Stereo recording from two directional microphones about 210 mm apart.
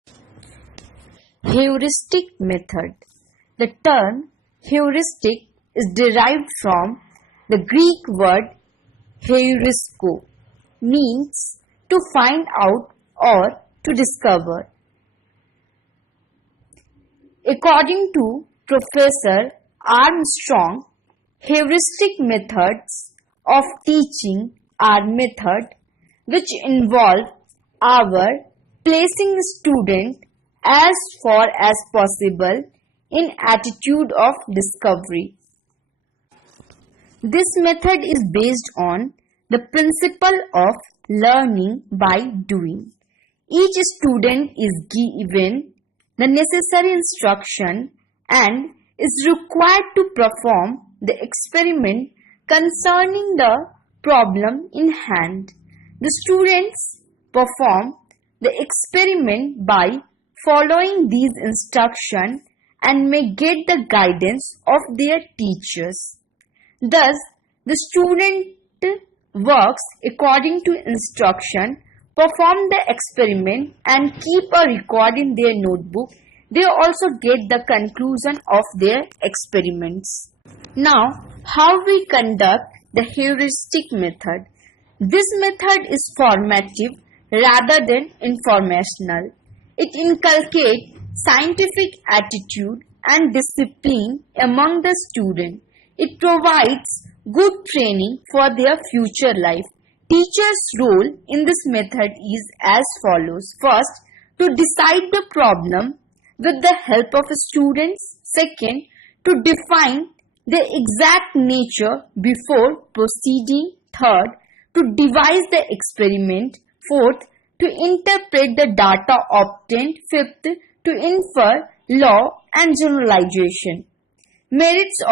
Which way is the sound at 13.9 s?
15° right (ahead or behind).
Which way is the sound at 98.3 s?
15° right (ahead or behind).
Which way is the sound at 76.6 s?
10° right (ahead or behind).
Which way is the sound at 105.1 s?
15° right (ahead or behind).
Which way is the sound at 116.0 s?
15° right (ahead or behind).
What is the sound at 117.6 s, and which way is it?
A woman's voice, 10° right (ahead or behind).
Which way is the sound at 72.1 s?
10° right (ahead or behind).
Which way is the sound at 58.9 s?
15° right (ahead or behind).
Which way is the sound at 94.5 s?
15° right (ahead or behind).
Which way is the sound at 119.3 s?
10° right (ahead or behind).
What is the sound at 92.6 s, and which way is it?
A woman's voice, 25° right (ahead or behind).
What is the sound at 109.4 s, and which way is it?
A woman's voice, 20° right (ahead or behind).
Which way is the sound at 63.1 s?
15° right (ahead or behind).